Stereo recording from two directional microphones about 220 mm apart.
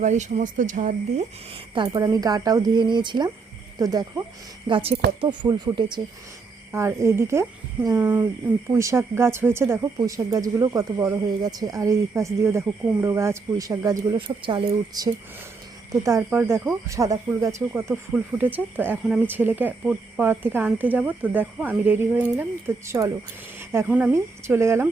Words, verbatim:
বাড়ির সমস্ত ঝাড় দিয়ে তারপর আমি গাটাও ধুয়ে নিয়েছিলাম। তো দেখো গাছে কত ফুল ফুটেছে। আর এইদিকে পুঁই শাক গাছ হয়েছে, দেখো পুঁই শাক গাছগুলো কত বড় হয়ে গেছে। আর এই পাশ দিয়েও দেখো কুমড়ো গাছ, পুঁই শাক গাছগুলো সব চালে উঠছে। তো তারপর দেখো সাদা ফুল গাছেও কত ফুল ফুটেছে। তো এখন আমি ছেলেকে পড়ার থেকে আনতে যাব। তো দেখো আমি রেডি হয়ে নিলাম। তো চলো এখন আমি চলে গেলাম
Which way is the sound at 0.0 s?
30° right (ahead or behind).